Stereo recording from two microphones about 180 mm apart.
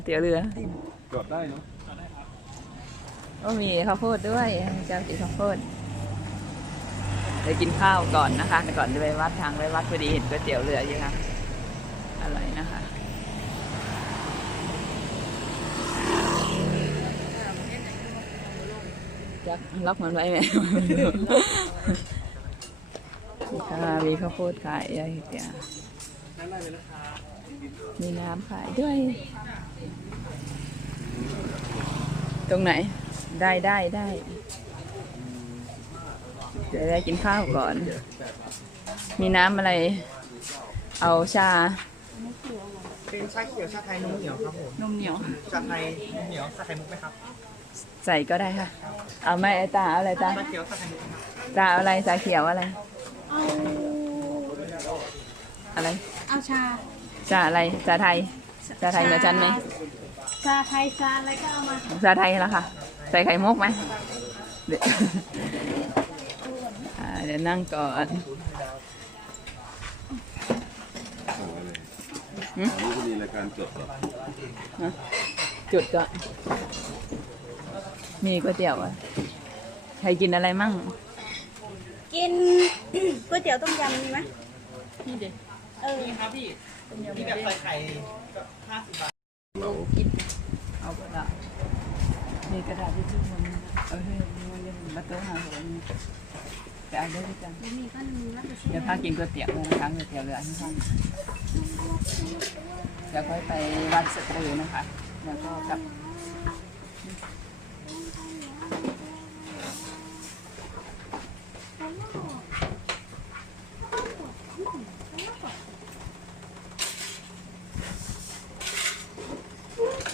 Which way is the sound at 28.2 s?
20° right (ahead or behind).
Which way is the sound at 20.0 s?
35° right (ahead or behind).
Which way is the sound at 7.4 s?
Centre (ahead or behind).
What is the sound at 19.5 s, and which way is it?
Speech, 30° right (ahead or behind).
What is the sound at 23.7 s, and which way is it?
Speech, 15° right (ahead or behind).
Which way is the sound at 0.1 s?
10° left (ahead or behind).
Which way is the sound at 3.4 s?
20° right (ahead or behind).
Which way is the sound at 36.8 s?
10° right (ahead or behind).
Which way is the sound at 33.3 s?
15° right (ahead or behind).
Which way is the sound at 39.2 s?
5° left (ahead or behind).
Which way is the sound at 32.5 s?
5° right (ahead or behind).